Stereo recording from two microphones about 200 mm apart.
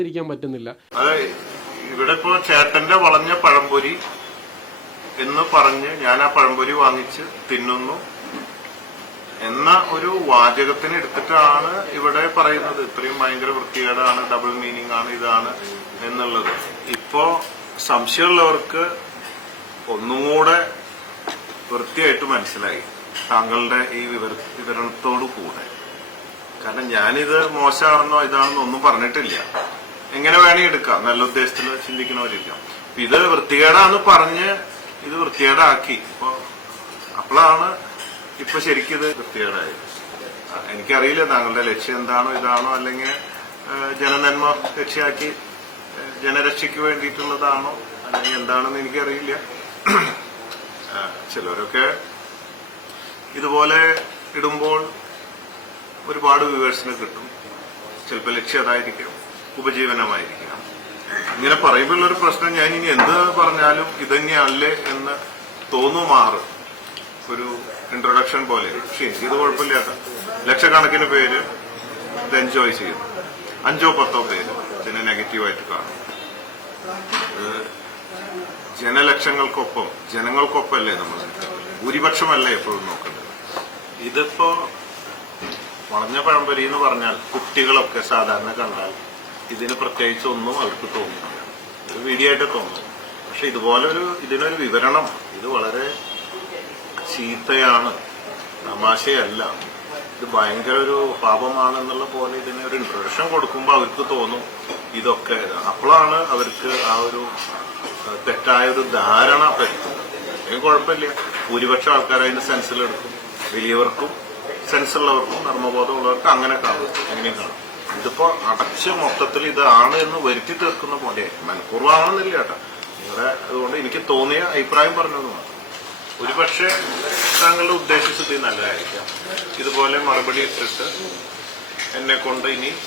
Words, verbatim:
ഇരിക്കാൻ പറ്റുന്നില്ല. ഇവിടെ ഇപ്പോ ചേട്ടന്റെ വളഞ്ഞ പഴംപൊരി എന്ന് പറഞ്ഞ് ഞാൻ ആ പഴംപൊരി വാങ്ങിച്ച് തിന്നുന്നു എന്ന ഒരു വാചകത്തിന് എടുത്തിട്ടാണ് ഇവിടെ പറയുന്നത് ഇത്രയും ഭയങ്കര വൃത്തികേടാണ്, ഡബിൾ മീനിങ് ആണ് ഇതാണ് എന്നുള്ളത്. ഇപ്പോ സംശയമുള്ളവർക്ക് ഒന്നും കൂടെ വൃത്തിയായിട്ട് മനസ്സിലായി താങ്കളുടെ ഈ വിവര വിവരണത്തോടു കൂടെ. കാരണം ഞാനിത് മോശമാണെന്നോ ഇതാണെന്നോ ഒന്നും പറഞ്ഞിട്ടില്ല. എങ്ങനെ വേണമെങ്കിൽ എടുക്കാം, നല്ല ഉദ്ദേശത്തിൽ ചിന്തിക്കണവരില്ല. ഇത് വൃത്തികേടാന്ന് പറഞ്ഞ് ഇത് വൃത്തികേടാക്കി. ഇപ്പൊ അപ്പോഴാണ് ഇപ്പൊ ശരിക്കും ഇത് വൃത്തികേടായത്. എനിക്കറിയില്ല താങ്കളുടെ ലക്ഷ്യം എന്താണോ ഇതാണോ, അല്ലെങ്കിൽ ജനനന്മ ലക്ഷ്യമാക്കി ജനരക്ഷയ്ക്ക് വേണ്ടിയിട്ടുള്ളതാണോ അല്ലെങ്കിൽ എന്താണെന്ന് എനിക്കറിയില്ല. ചിലരൊക്കെ ഇതുപോലെ ഇടുമ്പോൾ ഒരുപാട് വ്യൂവേഴ്സിന് കിട്ടും. ചിലപ്പോൾ ലക്ഷ്യം അതായിരിക്കാം, ഉപജീവനമായിരിക്കാം. ഇങ്ങനെ പറയുമ്പോഴുള്ളൊരു പ്രശ്നം, ഞാൻ ഇനി എന്ത് പറഞ്ഞാലും ഇതന്നെയല്ലേ എന്ന് തോന്നുമാറ് ഒരു ഇൻട്രൊഡക്ഷൻ പോലെ. പക്ഷെ എനിക്കിത് കുഴപ്പമില്ലാത്ത ലക്ഷക്കണക്കിന് പേര് ഇത് എൻജോയ് ചെയ്യുന്നു. അഞ്ചോ പത്തോ പേര് ഇതിനെ നെഗറ്റീവായിട്ട് കാണും. ജനലക്ഷങ്ങൾക്കൊപ്പം ജനങ്ങൾക്കൊപ്പമല്ലേ നമ്മൾ ഭൂരിപക്ഷമല്ലേ എപ്പോഴും നോക്കേണ്ടത്. ഇതിപ്പോ വളഞ്ഞ പഴംപൊരി എന്ന് പറഞ്ഞാൽ കുട്ടികളൊക്കെ സാധാരണ കണ്ടാൽ ഇതിന് പ്രത്യേകിച്ച് ഒന്നും അവർക്ക് തോന്നുന്നില്ല, ഒരു വീഡിയോ ആയിട്ട് തോന്നും. പക്ഷെ ഇതുപോലൊരു ഇതിനൊരു വിവരണം, ഇത് വളരെ ചീത്തയാണ്, തമാശയല്ല, ഇത് ഭയങ്കര ഒരു പാപമാണെന്നുള്ള പോലെ ഇതിന് ഒരു ഇൻട്രൊഡക്ഷൻ കൊടുക്കുമ്പോൾ അവർക്ക് തോന്നും ഇതൊക്കെ. അപ്പോഴാണ് അവർക്ക് ആ ഒരു തെറ്റായൊരു ധാരണ പറ്റുന്നത്. അതിന് കുഴപ്പമില്ല, ഭൂരിപക്ഷം ആൾക്കാർ അതിന്റെ സെൻസിലെടുക്കും. വലിയവർക്കും സെൻസുള്ളവർക്കും നർമ്മബോധമുള്ളവർക്കും അങ്ങനെ കാണും, എങ്ങനെയും കാണും. ഇതിപ്പോ അടച്ച് മൊത്തത്തിൽ ഇതാണ് എന്ന് വരുത്തി തീർക്കുന്ന പോലെ മനഃപൂർവ്വമാണെന്നില്ല കേട്ടോ. നിങ്ങളുടെ അതുകൊണ്ട് എനിക്ക് തോന്നിയ അഭിപ്രായം പറഞ്ഞതാണ്. ഒരു പക്ഷേ താങ്കളുടെ ഉദ്ദേശിച്ചത് നല്ലതായിരിക്കാം. ഇതുപോലെ മറുപടി ഇട്ടിട്ട് എന്നെ കൊണ്ട് ഇനി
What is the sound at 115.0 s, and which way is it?
Speech, 20° right (ahead or behind).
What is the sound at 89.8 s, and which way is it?
A man's voice, 10° right (ahead or behind).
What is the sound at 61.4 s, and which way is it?
A man's voice, 10° right (ahead or behind).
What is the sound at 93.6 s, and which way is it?
A man's voice, 10° right (ahead or behind).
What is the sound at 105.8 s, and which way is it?
A man's voice, 15° right (ahead or behind).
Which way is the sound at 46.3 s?
15° right (ahead or behind).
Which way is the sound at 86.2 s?
15° right (ahead or behind).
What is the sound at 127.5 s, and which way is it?
Speech, 10° right (ahead or behind).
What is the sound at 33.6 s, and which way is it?
Speech, 15° right (ahead or behind).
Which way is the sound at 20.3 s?
15° right (ahead or behind).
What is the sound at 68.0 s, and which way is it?
A man's voice, 10° right (ahead or behind).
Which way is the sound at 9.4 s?
10° right (ahead or behind).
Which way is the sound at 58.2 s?
10° right (ahead or behind).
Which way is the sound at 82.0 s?
10° right (ahead or behind).